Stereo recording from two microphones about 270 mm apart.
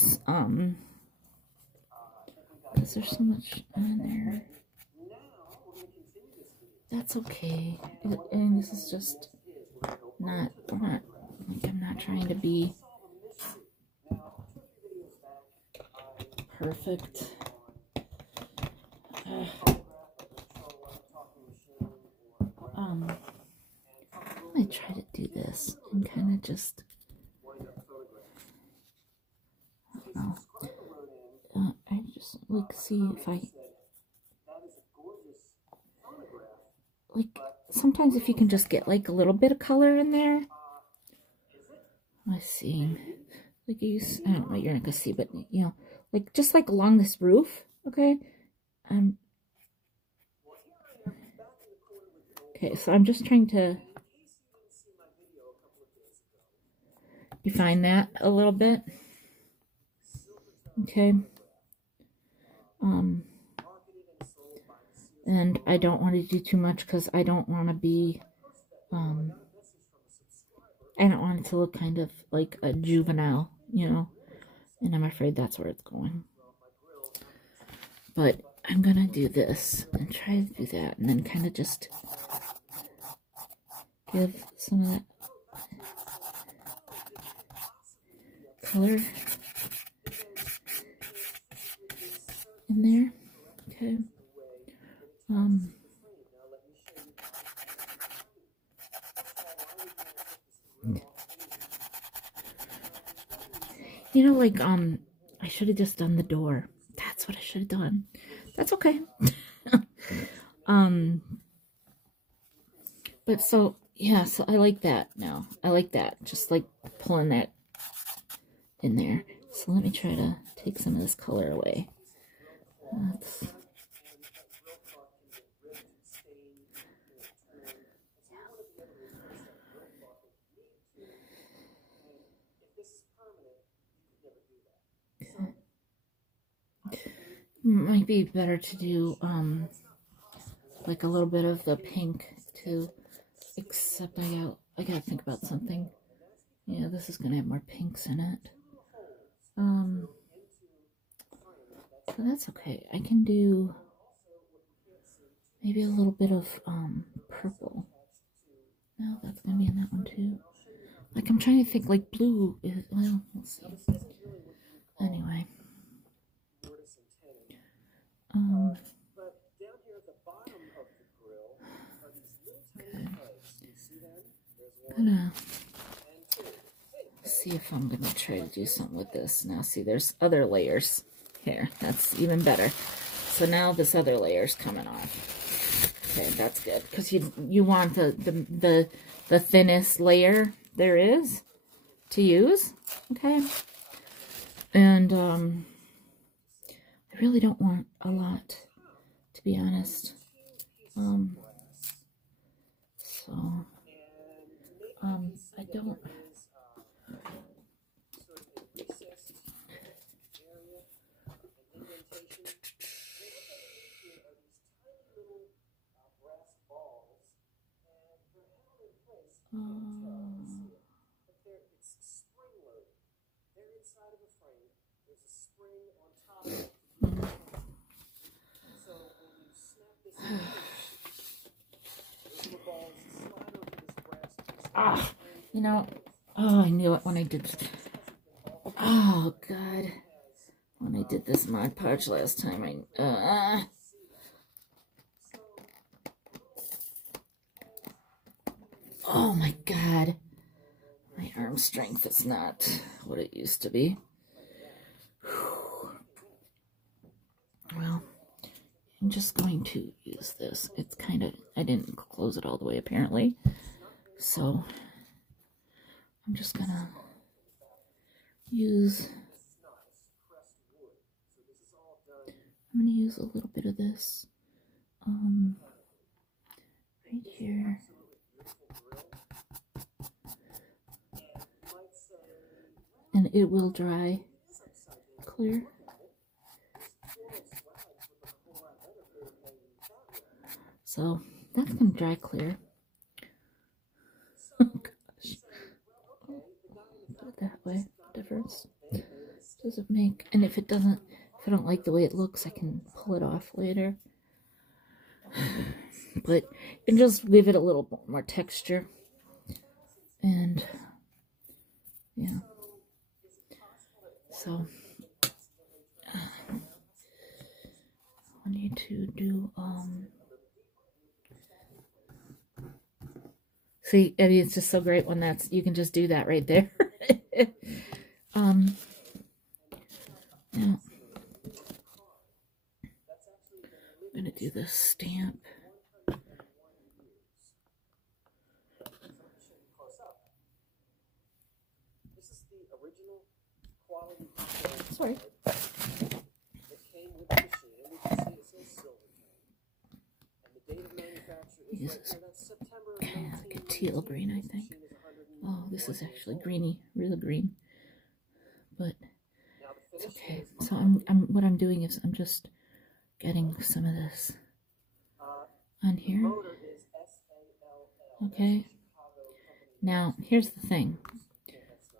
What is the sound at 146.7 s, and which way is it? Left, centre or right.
Speech, left.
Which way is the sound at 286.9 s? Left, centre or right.
Centre.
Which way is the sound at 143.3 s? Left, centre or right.
Left.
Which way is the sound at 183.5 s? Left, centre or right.
Left.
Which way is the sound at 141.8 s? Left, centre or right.
Left.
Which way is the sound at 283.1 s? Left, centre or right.
Left.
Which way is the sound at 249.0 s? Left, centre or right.
Left.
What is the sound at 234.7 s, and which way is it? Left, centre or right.
Speech, centre.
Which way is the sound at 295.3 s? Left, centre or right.
Left.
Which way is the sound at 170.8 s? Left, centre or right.
Centre.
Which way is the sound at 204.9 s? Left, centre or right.
Left.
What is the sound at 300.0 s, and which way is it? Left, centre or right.
Speech, left.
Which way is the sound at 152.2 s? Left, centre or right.
Left.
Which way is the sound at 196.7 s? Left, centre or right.
Left.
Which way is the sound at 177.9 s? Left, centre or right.
Left.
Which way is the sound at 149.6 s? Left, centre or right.
Left.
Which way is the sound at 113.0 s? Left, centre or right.
Left.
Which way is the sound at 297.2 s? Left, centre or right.
Left.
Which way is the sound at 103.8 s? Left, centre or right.
Left.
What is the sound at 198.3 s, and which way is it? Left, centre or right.
Speech, left.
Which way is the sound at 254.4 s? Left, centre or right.
Left.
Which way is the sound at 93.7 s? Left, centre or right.
Left.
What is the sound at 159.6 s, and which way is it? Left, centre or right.
Speech, left.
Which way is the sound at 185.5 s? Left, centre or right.
Left.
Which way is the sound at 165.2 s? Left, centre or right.
Left.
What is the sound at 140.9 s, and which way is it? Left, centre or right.
Speech, centre.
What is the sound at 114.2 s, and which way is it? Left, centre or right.
A woman's voice, left.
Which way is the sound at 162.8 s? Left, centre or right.
Left.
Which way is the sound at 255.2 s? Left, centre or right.
Left.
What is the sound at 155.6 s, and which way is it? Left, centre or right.
Speech, left.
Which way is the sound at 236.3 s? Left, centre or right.
Left.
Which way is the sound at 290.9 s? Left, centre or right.
Left.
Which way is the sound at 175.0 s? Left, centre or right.
Left.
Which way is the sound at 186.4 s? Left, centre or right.
Left.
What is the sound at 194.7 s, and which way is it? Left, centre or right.
Speech, left.